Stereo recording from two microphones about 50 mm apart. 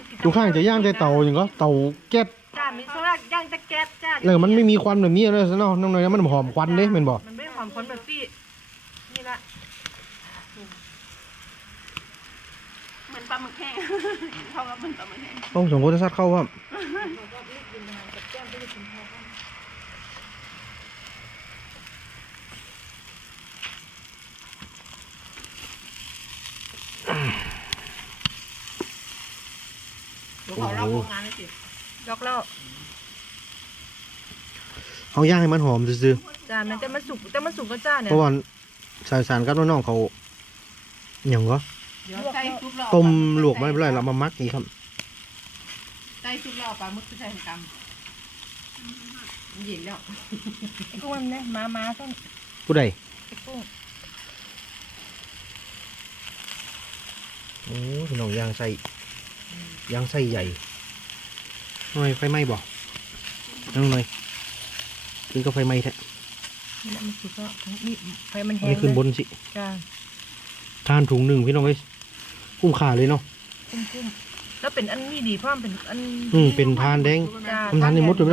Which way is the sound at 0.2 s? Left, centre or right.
Left.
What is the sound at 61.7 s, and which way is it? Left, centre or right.
Frying, left.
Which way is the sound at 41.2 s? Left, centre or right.
Left.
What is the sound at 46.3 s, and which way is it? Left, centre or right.
Speech, left.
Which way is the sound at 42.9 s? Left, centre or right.
Centre.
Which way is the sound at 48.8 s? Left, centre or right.
Left.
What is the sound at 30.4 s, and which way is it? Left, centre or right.
Frying, left.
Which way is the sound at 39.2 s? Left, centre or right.
Centre.